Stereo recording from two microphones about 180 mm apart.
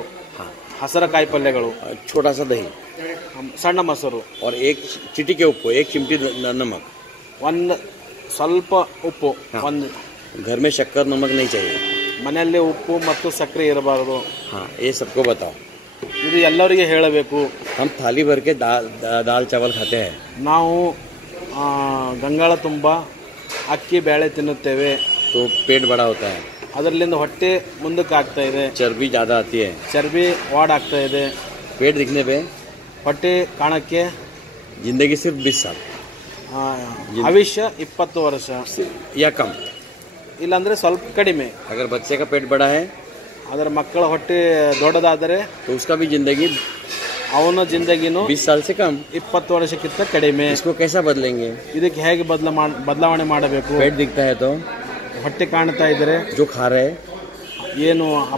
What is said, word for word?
ಹಸರ ಕಾಯಿ ಪಲ್ಯಗಳು, छोटा सा दही, ಸಣ್ಣ ಮೊಸರು और एक चिटिके ಉಪ್ಪು, एक चिमटी नमक, ಒಂದು ಸ್ವಲ್ಪ ಉಪ್ಪು, ಒಂದು घर में शक्कर नमक नहीं चाहिए, ಮನೆಯಲ್ಲಿ ಉಪ್ಪು ಮತ್ತು ಸಕ್ಕರೆ ಇರಬಾರದು. हाँ ये सबको बताओ. ಇದು ಎಲ್ಲರಿಗೆ ಹೇಳಬೇಕು. हम थाली भर के दाल दाल चावल खाते हैं. ನಾವು ಗಂಗಾಳ ತುಂಬ ಅಕ್ಕಿ ಬೇಳೆ ತಿನ್ನುತ್ತೇವೆ. तो पेट बड़ा होता है. ಅದರಿಂದ ಹೊಟ್ಟೆ ಮುಂದಕ್ಕೆ ಆಗ್ತಾ ಇದೆ. ಚರ್ಬಿ ज़्यादा आती है. ಚರ್ಬಿ ವಾಡ್ ಆಗ್ತಾ ಇದೆ. पेट दिखने पे ಹೊಟ್ಟೆ ಕಾಣಕ್ಕೆ जिंदगी सिर्फ बीस साल, आयुष्य इप्पತ್ತು ವರ್ಷ या कम, ಇಲ್ಲಾಂದ್ರೆ ಸ್ವಲ್ಪ ಕಡಿಮೆ. अगर बच्चे का पेट बड़ा है, ಅದರ ಮಕ್ಕಳ ಹೊಟ್ಟೆ ದೊಡ್ಡದಾದರೆ तो उसका भी जिंदगी ಅವನ ಜಿಂದಗಿನೂ बीस साल से कम, ಇಪ್ಪತ್ತು ವರ್ಷಕ್ಕಿಂತ ಕಡಿಮೆ. इसको कैसा बदलेंगे? ಇದಕ್ಕೆ ಹೇಗೆ ಬದಲ ಬದಲಾವಣೆ ಮಾಡಬೇಕು? पेट दिखता है तो ಹೊಟ್ಟೆ ಕಾಣ್ತಾ ಇದ್ರೆ जो खा रहे ಏನು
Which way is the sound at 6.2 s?
40° left (ahead or behind).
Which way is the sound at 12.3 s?
35° left (ahead or behind).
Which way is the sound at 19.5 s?
45° left (ahead or behind).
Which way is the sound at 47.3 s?
35° left (ahead or behind).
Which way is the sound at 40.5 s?
40° left (ahead or behind).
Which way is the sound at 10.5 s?
45° left (ahead or behind).